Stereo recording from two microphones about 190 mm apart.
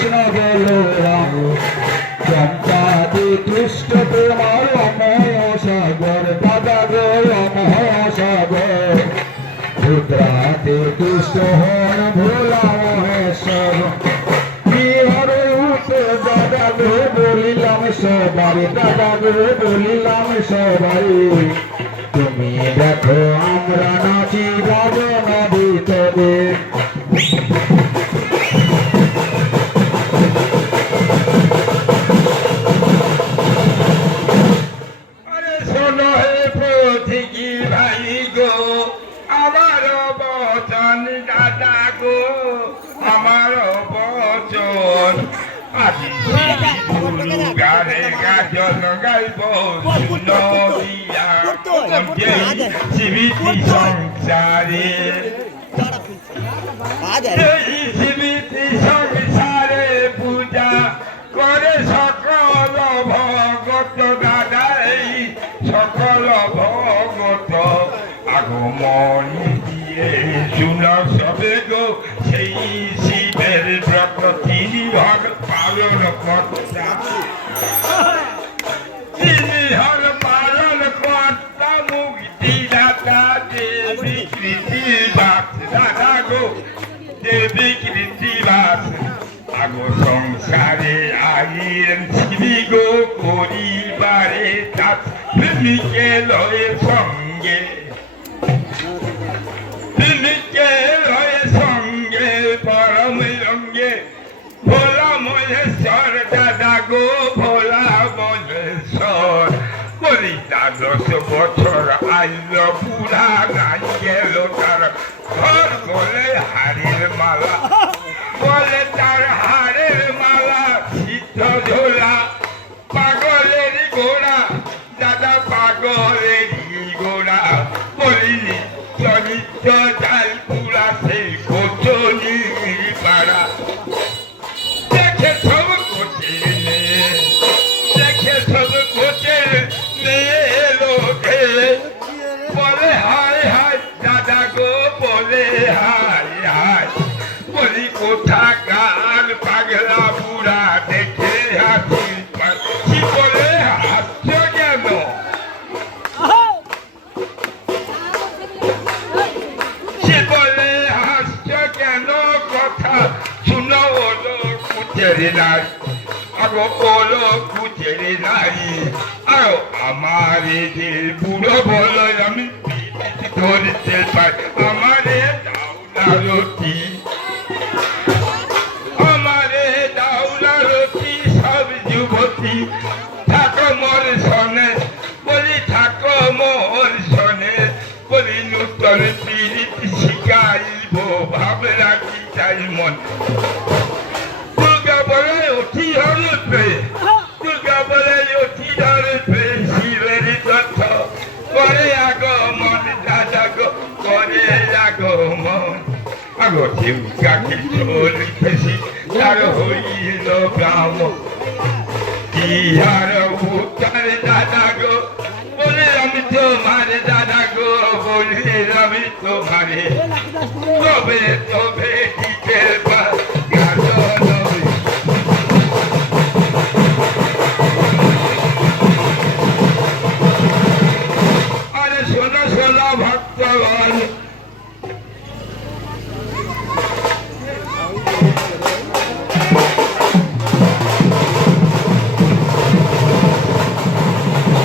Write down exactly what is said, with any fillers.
চম্পাতি কৃষ্ণ তোমার অময় সাগর দাদা গো অময় সাগর রুদ্রাতে কৃষ্ণ হন ভোলা মহেশ্বর বিহারে উঠে দাদা গো বলিলাম সবাই দাদা গো বলিলাম সবাই তুমি দেখো আমরা নাচি গাবো নদী তবে গারে গাজন গাইব নদিয়া জীবিতি সংসারে জীবিতি সংসারে পূজা করে সকল ভগত দাদাই সকল ভগত আগমনী দিয়ে শুন সবে গো সেই শিবের ব্রত তিনি ভগত পালন কর্তা তিনি হর পালন কর্তা মুক্তি দাতা দেবী কৃতিবাস দাদা গো দেবী কৃতিবাস আগো সংসারে আইন শিবি গো পরিবারে তার প্রেমিকে লয়ে সঙ্গে প্রেমিকে লয়ে সঙ্গে পরম রঙ্গে ভোলা মহেশ্বর দাদা গো ভোলা মহেশ্বর করিতা দশ বছর আইল বুড়া গাই গেল তার ঘর বলে হাড়ের মালা বলে তার হাড়ের মালা সিদ্ধ ঝোলা পাগলের গোড়া দাদা পাগলের গোড়া বলিনি চরিত্র জাল পুরা সেই কোচনি পাড়া দেখে সব কোচে দেখে সব কোচে লোকে বলে হায় হায় দাদা গো বলে হায় হায় বলি কোথা গান পাগলা বুড়া দেখে হাসি কি বলে হাস্য কেন সে বলে হাস্য কেন কথা শুনো ওলো কুচেরি নাই আগো ওলো কুচেরি নাই আর আমার যে বুড়ো বলো আমি ধরতে পারি আমারে দাও না রুটি আমারে দাও না রুটি সব যুবতী থাকো মোর সনে বলি থাকো মোর সনে বলি নূতন পীড়িত শিখাইব ভাব রাখি চাই মন দুর্গা বলে অতি হরপে দুর্গা বলে অতি হরপে শিবের তথ্য করে আগমন দাদা গো করে আগমন আগো শিবকাকে চোর ফেসি তার হইল গ্রাম ইহার উত্তর দাদা গো বলে আমি তোমারে দাদা গো বলে আমি তোমারে তবে তবে টিকে আরে শোনো শোনো ভক্তগণ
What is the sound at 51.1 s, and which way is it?
Music, 50° left (ahead or behind).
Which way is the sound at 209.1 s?
55° left (ahead or behind).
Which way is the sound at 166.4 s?
55° left (ahead or behind).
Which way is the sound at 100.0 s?
45° left (ahead or behind).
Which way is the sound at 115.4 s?
50° left (ahead or behind).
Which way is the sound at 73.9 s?
50° left (ahead or behind).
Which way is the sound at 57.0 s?
40° left (ahead or behind).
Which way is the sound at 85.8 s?
45° left (ahead or behind).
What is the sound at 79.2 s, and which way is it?
Music, 50° left (ahead or behind).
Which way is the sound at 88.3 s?
55° left (ahead or behind).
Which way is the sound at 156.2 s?
55° left (ahead or behind).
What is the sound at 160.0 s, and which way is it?
Music, 60° left (ahead or behind).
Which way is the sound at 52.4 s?
40° left (ahead or behind).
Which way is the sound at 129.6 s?
55° left (ahead or behind).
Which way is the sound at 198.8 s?
60° left (ahead or behind).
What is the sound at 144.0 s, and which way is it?
Music, 60° left (ahead or behind).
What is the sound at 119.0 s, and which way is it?
Speech, 60° left (ahead or behind).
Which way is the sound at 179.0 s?
55° left (ahead or behind).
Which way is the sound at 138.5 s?
60° left (ahead or behind).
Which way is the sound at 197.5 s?
60° left (ahead or behind).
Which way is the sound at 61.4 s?
50° left (ahead or behind).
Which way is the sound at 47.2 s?
40° left (ahead or behind).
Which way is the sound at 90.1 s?
50° left (ahead or behind).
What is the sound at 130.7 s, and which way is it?
Music, 55° left (ahead or behind).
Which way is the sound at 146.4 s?
50° left (ahead or behind).